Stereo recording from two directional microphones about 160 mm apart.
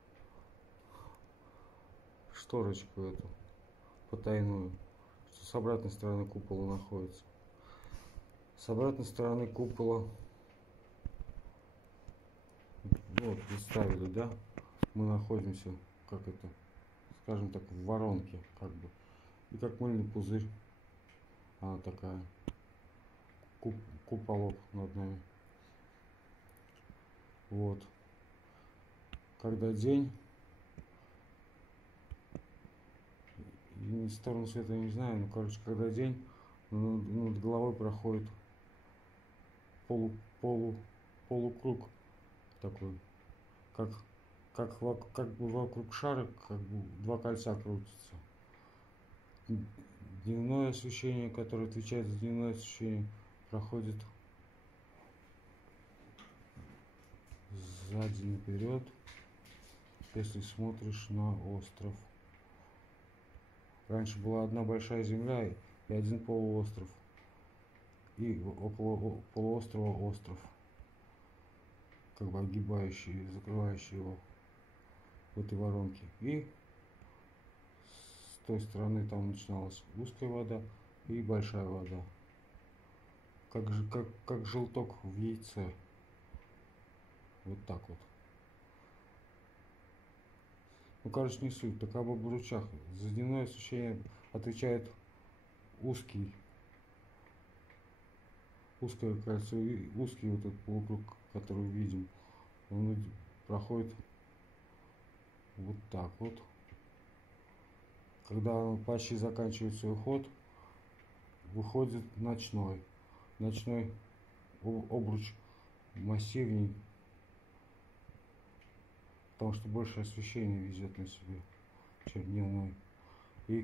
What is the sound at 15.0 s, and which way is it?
Speech, 5° right (ahead or behind).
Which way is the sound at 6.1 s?
5° right (ahead or behind).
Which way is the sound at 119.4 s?
10° left (ahead or behind).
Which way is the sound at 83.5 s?
5° left (ahead or behind).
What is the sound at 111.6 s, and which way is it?
Speech, 10° left (ahead or behind).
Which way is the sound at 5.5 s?
20° right (ahead or behind).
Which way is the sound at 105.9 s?
10° left (ahead or behind).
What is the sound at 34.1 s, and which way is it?
Speech, centre (ahead or behind).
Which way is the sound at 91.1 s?
5° left (ahead or behind).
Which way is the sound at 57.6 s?
5° left (ahead or behind).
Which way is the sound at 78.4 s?
10° left (ahead or behind).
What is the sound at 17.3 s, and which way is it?
Speech, 5° right (ahead or behind).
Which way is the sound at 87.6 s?
5° left (ahead or behind).